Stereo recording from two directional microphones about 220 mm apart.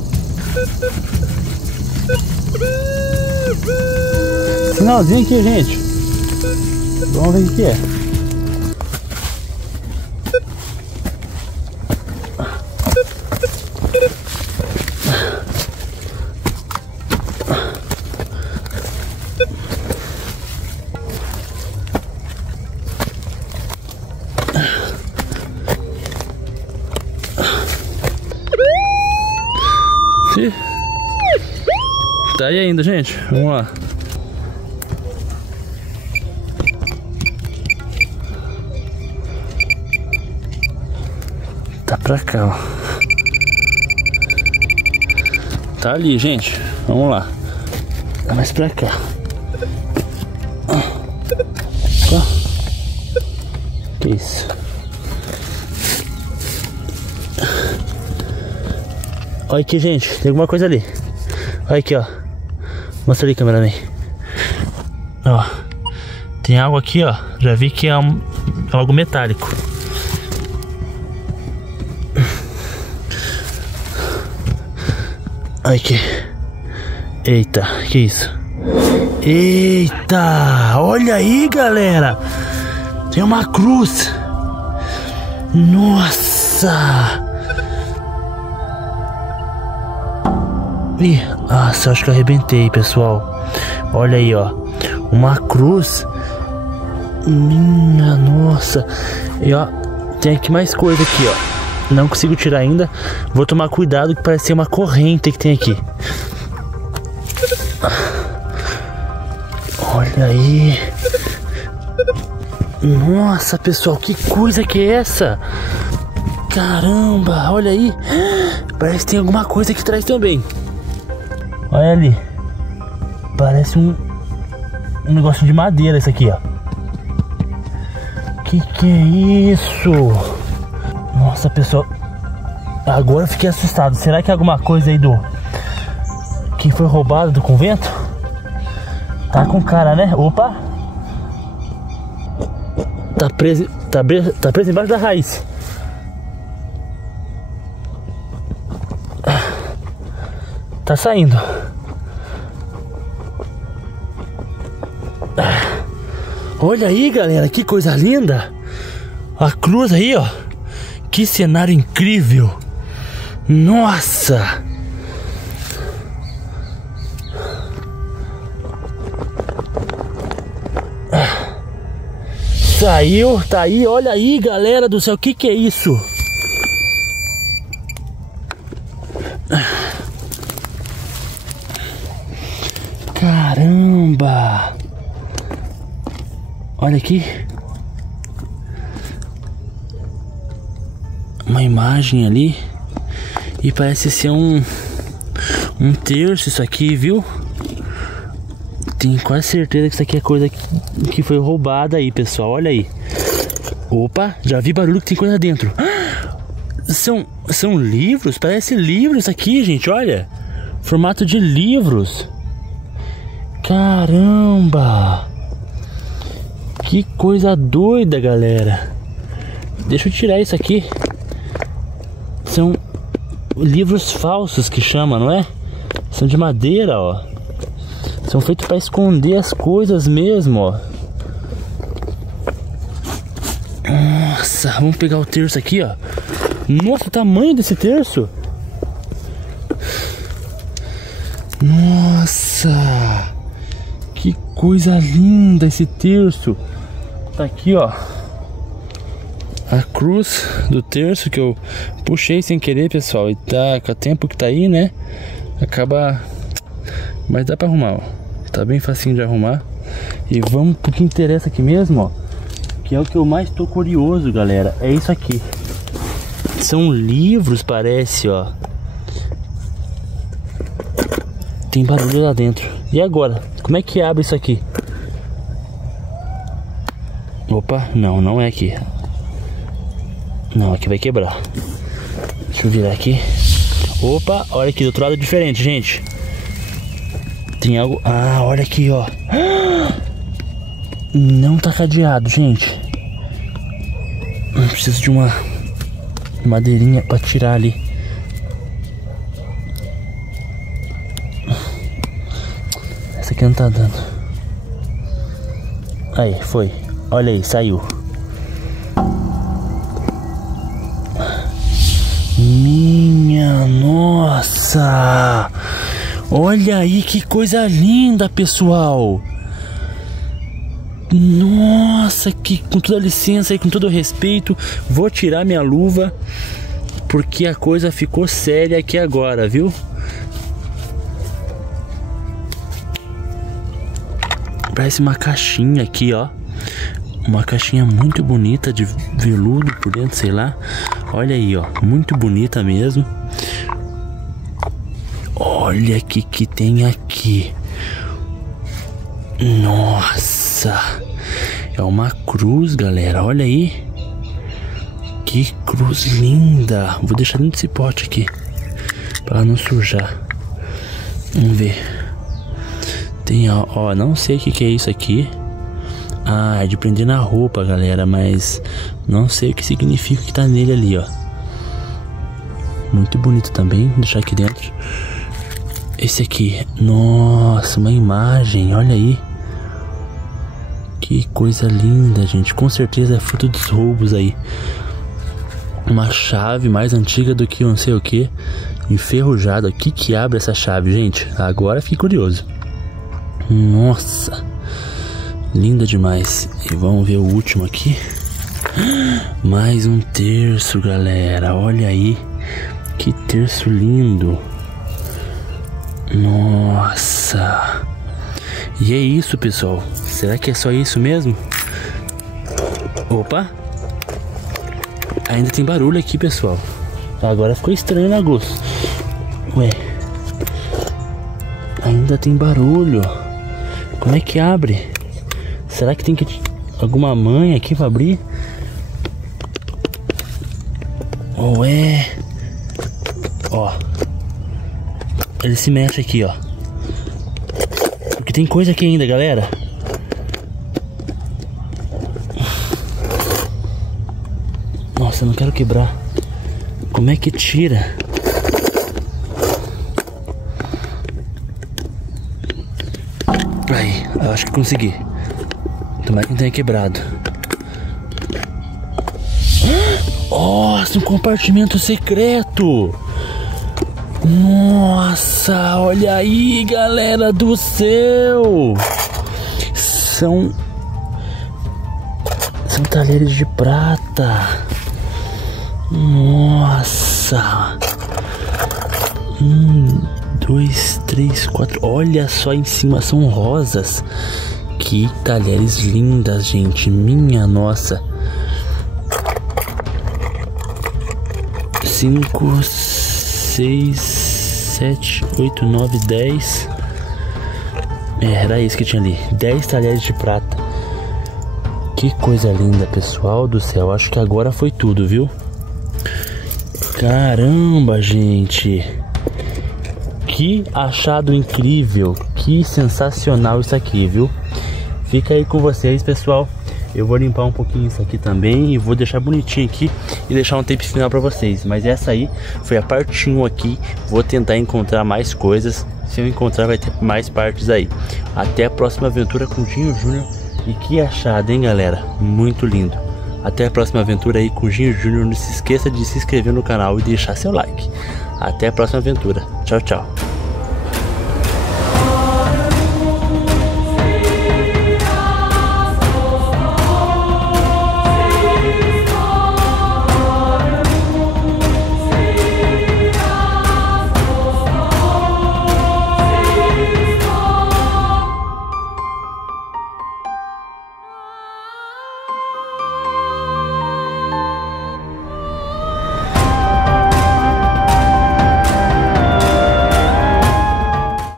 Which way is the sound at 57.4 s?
20° right (ahead or behind).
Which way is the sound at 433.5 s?
40° right (ahead or behind).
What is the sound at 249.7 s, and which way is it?
Speech, 40° right (ahead or behind).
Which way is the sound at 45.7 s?
25° right (ahead or behind).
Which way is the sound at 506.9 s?
35° right (ahead or behind).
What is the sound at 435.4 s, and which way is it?
Speech, 40° right (ahead or behind).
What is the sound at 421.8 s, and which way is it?
Speech, 35° right (ahead or behind).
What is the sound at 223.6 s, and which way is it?
Speech, 30° right (ahead or behind).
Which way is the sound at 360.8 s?
30° right (ahead or behind).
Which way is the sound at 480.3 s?
35° right (ahead or behind).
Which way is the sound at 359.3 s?
40° right (ahead or behind).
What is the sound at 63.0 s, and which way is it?
Speech, 5° right (ahead or behind).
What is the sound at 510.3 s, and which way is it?
Speech, 25° right (ahead or behind).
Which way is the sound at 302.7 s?
15° right (ahead or behind).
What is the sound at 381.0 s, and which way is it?
Speech, 20° right (ahead or behind).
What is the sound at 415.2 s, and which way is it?
Speech, 50° right (ahead or behind).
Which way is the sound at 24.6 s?
35° right (ahead or behind).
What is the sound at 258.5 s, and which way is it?
Speech, 45° right (ahead or behind).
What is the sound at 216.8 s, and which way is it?
Speech, 20° right (ahead or behind).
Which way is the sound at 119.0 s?
15° right (ahead or behind).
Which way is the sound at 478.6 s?
10° left (ahead or behind).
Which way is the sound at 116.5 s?
25° right (ahead or behind).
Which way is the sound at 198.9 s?
50° right (ahead or behind).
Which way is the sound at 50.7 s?
30° right (ahead or behind).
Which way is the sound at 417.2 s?
25° right (ahead or behind).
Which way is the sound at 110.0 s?
10° right (ahead or behind).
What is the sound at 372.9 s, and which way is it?
Speech, 20° right (ahead or behind).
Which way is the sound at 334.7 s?
40° right (ahead or behind).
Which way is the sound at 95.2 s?
10° right (ahead or behind).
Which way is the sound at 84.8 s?
Centre (ahead or behind).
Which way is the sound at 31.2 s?
20° right (ahead or behind).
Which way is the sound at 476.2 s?
25° right (ahead or behind).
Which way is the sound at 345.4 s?
35° right (ahead or behind).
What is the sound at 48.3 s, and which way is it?
Speech, 35° right (ahead or behind).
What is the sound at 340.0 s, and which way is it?
Speech, 45° right (ahead or behind).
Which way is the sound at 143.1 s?
Centre (ahead or behind).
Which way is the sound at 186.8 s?
35° right (ahead or behind).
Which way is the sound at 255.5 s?
40° right (ahead or behind).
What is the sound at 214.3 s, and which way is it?
Mantra, 25° right (ahead or behind).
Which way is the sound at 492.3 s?
30° right (ahead or behind).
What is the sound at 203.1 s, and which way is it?
Mechanisms, centre (ahead or behind).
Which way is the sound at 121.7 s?
10° right (ahead or behind).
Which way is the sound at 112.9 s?
10° right (ahead or behind).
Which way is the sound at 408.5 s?
40° right (ahead or behind).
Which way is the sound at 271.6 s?
30° right (ahead or behind).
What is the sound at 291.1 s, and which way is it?
Speech, 15° right (ahead or behind).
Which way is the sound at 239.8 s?
45° right (ahead or behind).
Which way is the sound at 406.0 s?
40° right (ahead or behind).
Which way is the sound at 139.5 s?
15° right (ahead or behind).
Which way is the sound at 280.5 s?
30° right (ahead or behind).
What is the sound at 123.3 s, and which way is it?
Speech, 15° right (ahead or behind).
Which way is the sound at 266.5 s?
35° right (ahead or behind).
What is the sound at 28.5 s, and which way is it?
Police car, 15° right (ahead or behind).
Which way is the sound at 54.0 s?
25° right (ahead or behind).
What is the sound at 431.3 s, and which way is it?
Speech, 40° right (ahead or behind).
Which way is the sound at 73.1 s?
20° right (ahead or behind).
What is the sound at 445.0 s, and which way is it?
Speech, 30° right (ahead or behind).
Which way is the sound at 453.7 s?
45° right (ahead or behind).